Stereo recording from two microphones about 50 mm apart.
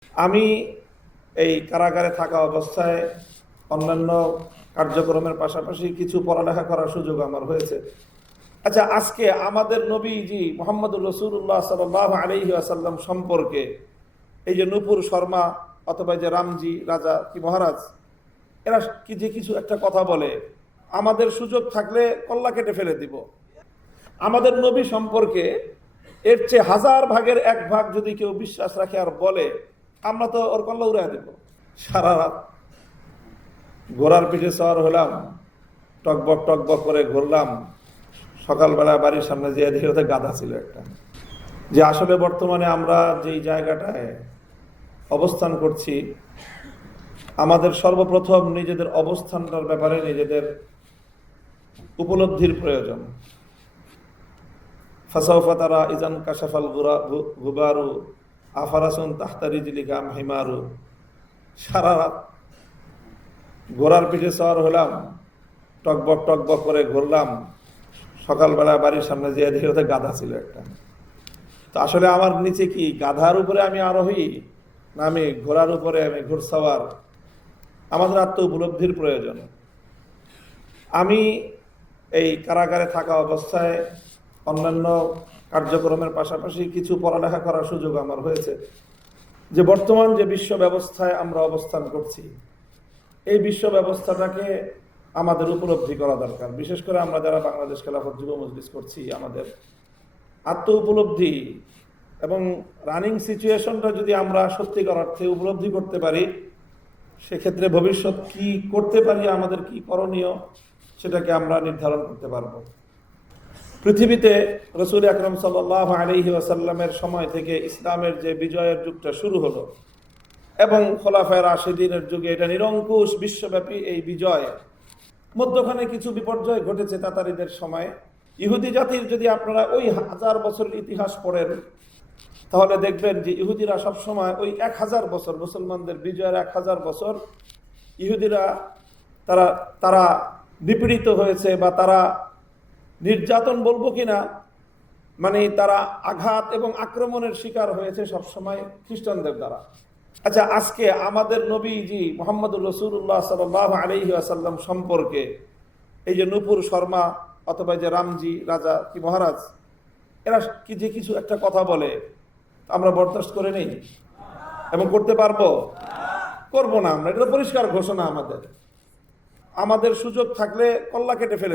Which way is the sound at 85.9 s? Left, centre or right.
Right.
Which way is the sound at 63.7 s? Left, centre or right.
Right.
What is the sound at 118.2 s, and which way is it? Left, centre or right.
A man's voice, right.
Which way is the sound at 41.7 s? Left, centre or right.
Right.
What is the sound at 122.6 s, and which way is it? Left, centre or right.
A man's voice, right.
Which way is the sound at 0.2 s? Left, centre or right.
Right.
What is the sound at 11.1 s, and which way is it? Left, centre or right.
A man's voice, right.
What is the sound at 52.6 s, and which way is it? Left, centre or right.
A man's voice, right.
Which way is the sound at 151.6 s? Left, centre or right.
Right.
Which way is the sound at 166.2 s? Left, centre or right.
Right.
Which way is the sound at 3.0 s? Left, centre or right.
Left.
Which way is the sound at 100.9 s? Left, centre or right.
Right.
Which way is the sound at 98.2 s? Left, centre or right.
Right.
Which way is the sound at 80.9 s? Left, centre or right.
Right.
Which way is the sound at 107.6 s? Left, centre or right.
Right.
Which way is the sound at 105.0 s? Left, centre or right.
Centre.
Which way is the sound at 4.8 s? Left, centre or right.
Right.